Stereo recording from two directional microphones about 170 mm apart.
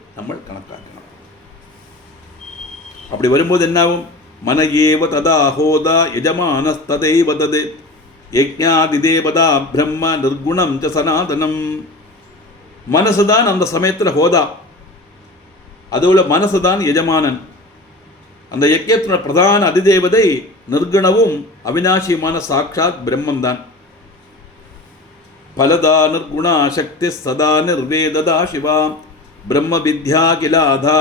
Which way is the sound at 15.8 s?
20° left (ahead or behind).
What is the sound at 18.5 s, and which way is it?
A man's voice, 15° left (ahead or behind).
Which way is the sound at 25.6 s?
20° left (ahead or behind).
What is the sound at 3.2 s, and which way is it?
Speech, 15° left (ahead or behind).